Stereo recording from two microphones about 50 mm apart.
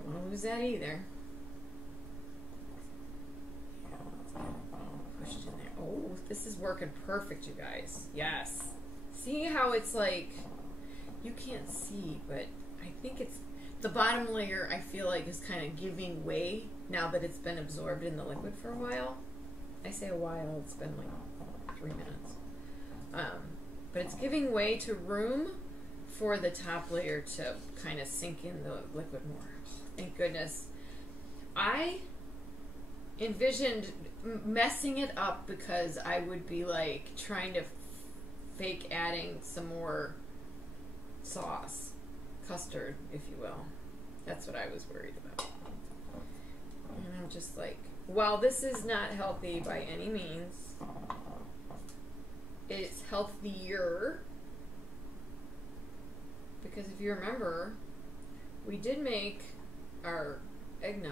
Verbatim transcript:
Don't lose that either. Yeah, let's get it. Push it in there. Oh, this is working perfect, you guys. Yes. See how it's like, you can't see, but I think it's, the bottom layer I feel like is kind of giving way now that it's been absorbed in the liquid for a while. I say a while, it's been like three minutes. Um, but it's giving way to room for the top layer to kind of sink in the liquid more. Oh, thank goodness. I envisioned messing it up because I would be like trying to fake adding some more sauce, custard, if you will. That's what I was worried about. And I'm just like, while this is not healthy by any means, it's healthier. Because if you remember, we did make our eggnog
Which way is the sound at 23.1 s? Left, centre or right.
Left.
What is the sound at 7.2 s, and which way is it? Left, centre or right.
Speech, left.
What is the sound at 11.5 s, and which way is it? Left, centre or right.
A woman's voice, left.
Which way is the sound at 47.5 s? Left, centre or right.
Left.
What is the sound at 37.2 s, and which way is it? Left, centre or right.
Speech, left.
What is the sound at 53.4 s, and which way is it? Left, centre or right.
Speech, left.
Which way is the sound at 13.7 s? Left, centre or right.
Left.